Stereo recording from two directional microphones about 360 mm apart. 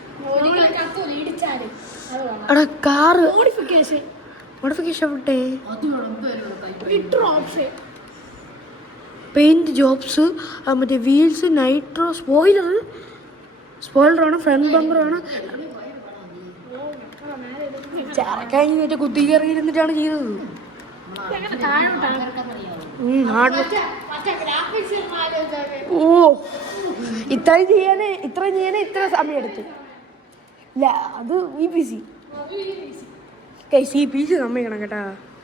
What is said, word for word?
എടാ car modification modification വിട്ടേ paint jobs മറ്റേ വീൽസ് നൈട്രോ സ്പോയിലർ സ്പോയിലറാണ് ഫ്രണ്ട് ബമ്പറാണ് ചാറക്കാഞ്ഞ് മറ്റേ കുത്തി കയറി ഇരുന്നിട്ടാണ് ചെയ്തത്. ഓ ഇത്രയും ചെയ്യാന് ഇത്രയും ചെയ്യാന് ഇത്ര സമയം എടുത്തു. ഇല്ല അത് V P C C P C സമ്മതിക്കണം കേട്ടാ.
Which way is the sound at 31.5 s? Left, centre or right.
Centre.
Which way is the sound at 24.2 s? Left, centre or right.
Centre.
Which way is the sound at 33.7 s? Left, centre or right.
Centre.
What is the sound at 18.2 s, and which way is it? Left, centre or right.
A woman's voice, centre.